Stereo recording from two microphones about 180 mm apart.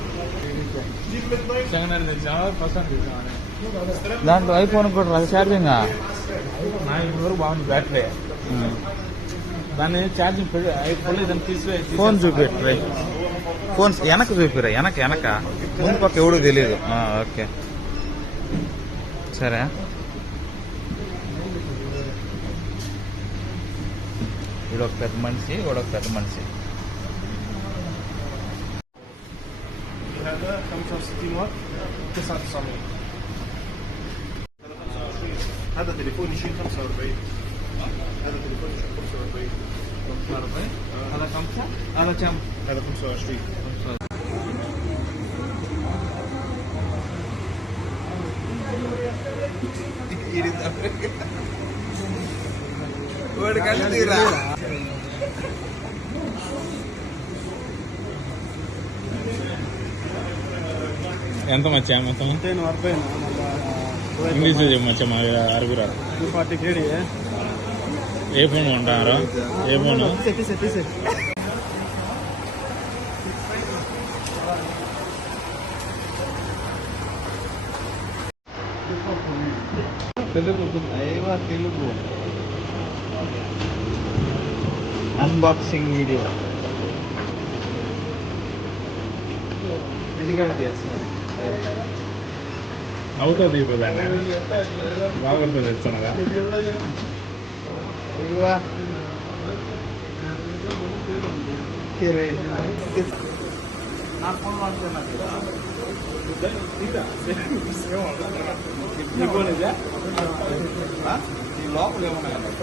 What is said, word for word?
దాంట్లో ఐఫోన్ కూడా ఛార్జింగ్ నా ఇప్పుడు బాగుంది బ్యాటరీ. దాన్ని ఛార్జింగ్ అయిపోయి దాన్ని తీసి ఫోన్ చూపెట్టు. ఫోన్ వెనక చూపిరా, వెనక వెనక ముందు పక్క ఎవడో తెలియదు. ఓకే సరే. ఈడొక పెద్ద మనిషి, ఈడొక పెద్ద మనిషి. هذا تليفون يشيل خمسة وأربعين. هذا تليفون يشيل خمسة وأربعين. خمسة وأربعين. هذا خمسة. هذا كم؟ هذا خمسة وعشرين. يريد أفريقيا. ورد كذا تيرا. ఎంత మచ్చా మొత్తం? ఇంగ్లీష్ మచ్చా మా అరుగురా. ఏ ఫోన్ ఉంటారా? ఏ phone? Telugu Telugu unboxing video అవుతుంది. ఇప్పుడు దాన్ని బాగుంటుంది తెచ్చున్నదా? లోపల ఏమన్నా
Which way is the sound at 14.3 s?
5° left (ahead or behind).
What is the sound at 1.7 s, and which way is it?
Speech, 30° left (ahead or behind).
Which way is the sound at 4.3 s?
Centre (ahead or behind).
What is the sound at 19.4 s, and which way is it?
A man's voice, centre (ahead or behind).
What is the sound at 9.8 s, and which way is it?
Speech, 15° right (ahead or behind).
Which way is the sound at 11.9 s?
20° left (ahead or behind).